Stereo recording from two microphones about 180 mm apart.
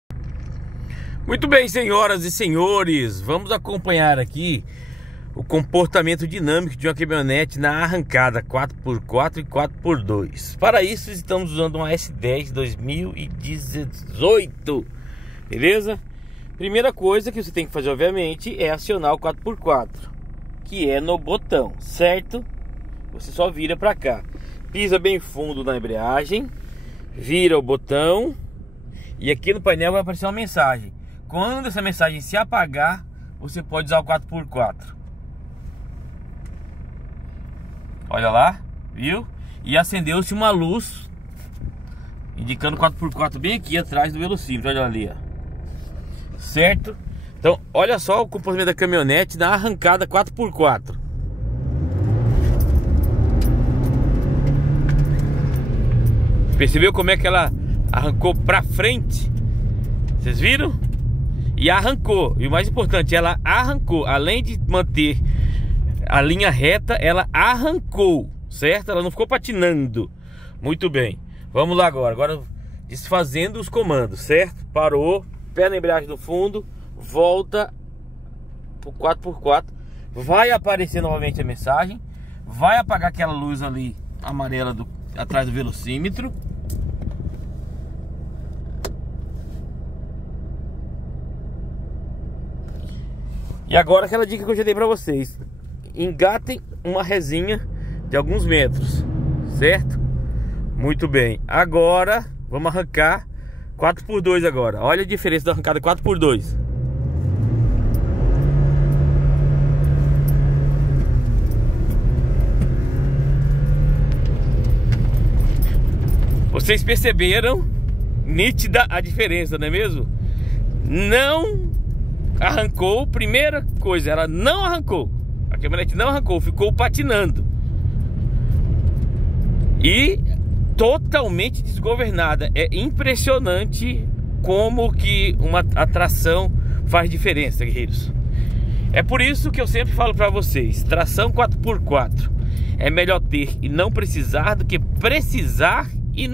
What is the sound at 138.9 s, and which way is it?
Speech, centre (ahead or behind).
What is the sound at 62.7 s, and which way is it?
Speech, 5° left (ahead or behind).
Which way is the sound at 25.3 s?
5° right (ahead or behind).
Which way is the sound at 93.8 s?
25° left (ahead or behind).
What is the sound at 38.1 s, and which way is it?
Speech, 5° left (ahead or behind).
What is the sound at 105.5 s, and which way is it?
Speech, 35° right (ahead or behind).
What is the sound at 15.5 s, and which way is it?
Speech, 5° right (ahead or behind).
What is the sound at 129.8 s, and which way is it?
Speech, 10° left (ahead or behind).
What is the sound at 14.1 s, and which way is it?
Speech, 10° left (ahead or behind).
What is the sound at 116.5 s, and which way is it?
Speech, centre (ahead or behind).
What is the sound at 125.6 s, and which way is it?
Speech, 5° left (ahead or behind).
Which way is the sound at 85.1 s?
Centre (ahead or behind).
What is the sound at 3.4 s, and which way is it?
Speech, 20° right (ahead or behind).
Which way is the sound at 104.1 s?
Centre (ahead or behind).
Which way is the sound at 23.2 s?
Centre (ahead or behind).